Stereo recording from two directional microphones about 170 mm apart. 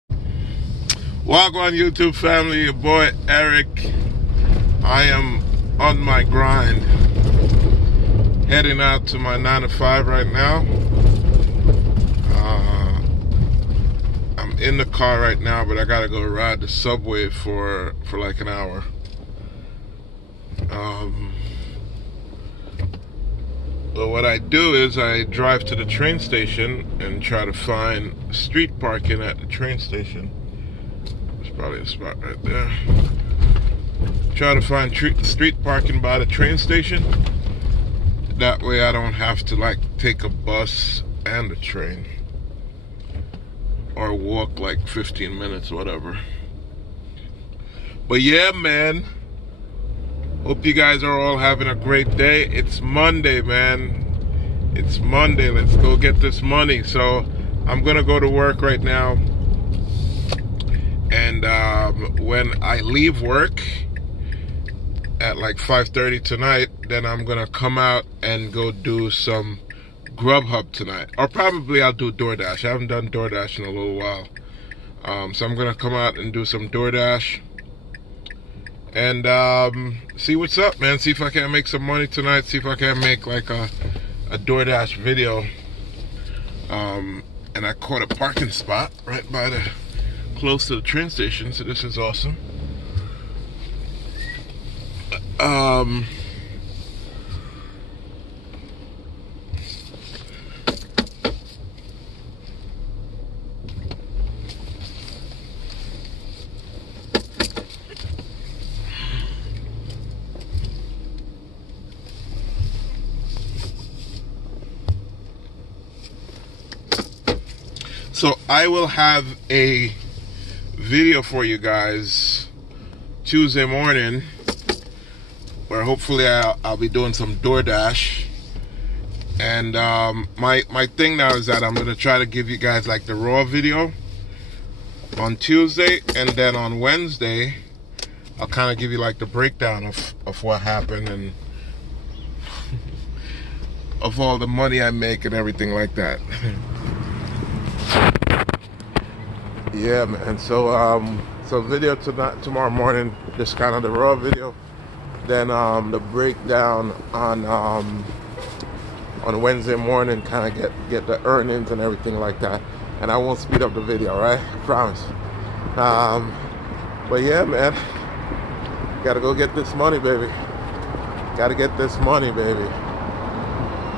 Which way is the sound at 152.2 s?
15° right (ahead or behind).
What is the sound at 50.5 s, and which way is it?
Speech, 10° right (ahead or behind).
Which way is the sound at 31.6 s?
10° right (ahead or behind).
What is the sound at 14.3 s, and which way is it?
Speech, 5° right (ahead or behind).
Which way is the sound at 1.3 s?
10° right (ahead or behind).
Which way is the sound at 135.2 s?
Centre (ahead or behind).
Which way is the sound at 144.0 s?
10° right (ahead or behind).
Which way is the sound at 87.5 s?
10° right (ahead or behind).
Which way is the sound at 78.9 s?
10° right (ahead or behind).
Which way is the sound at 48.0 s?
5° right (ahead or behind).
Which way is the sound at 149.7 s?
15° right (ahead or behind).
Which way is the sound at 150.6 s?
20° right (ahead or behind).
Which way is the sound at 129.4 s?
Centre (ahead or behind).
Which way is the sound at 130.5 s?
Centre (ahead or behind).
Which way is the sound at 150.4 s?
5° right (ahead or behind).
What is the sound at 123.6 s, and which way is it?
Speech, 10° right (ahead or behind).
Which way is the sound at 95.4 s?
5° right (ahead or behind).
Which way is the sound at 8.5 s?
10° right (ahead or behind).